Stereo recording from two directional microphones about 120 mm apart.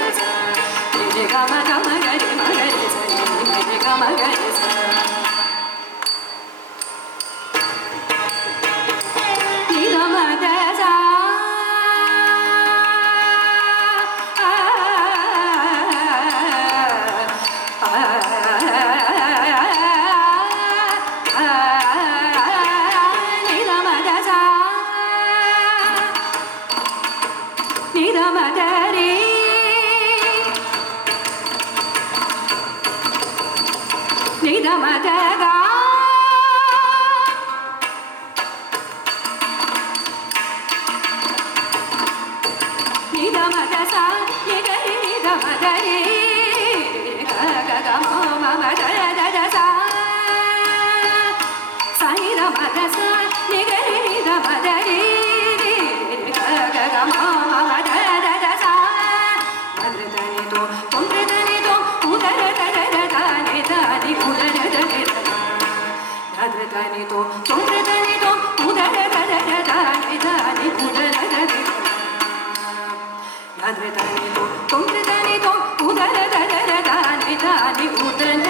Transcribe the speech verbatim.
Adre tani to, tum tani to, udara da da da da, ni da ni udara.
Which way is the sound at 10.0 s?
15° left (ahead or behind).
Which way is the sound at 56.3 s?
20° left (ahead or behind).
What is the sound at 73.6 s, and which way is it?
Music, 15° left (ahead or behind).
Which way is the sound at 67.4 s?
15° left (ahead or behind).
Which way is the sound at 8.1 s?
20° left (ahead or behind).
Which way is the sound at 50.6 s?
15° left (ahead or behind).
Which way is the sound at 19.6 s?
15° left (ahead or behind).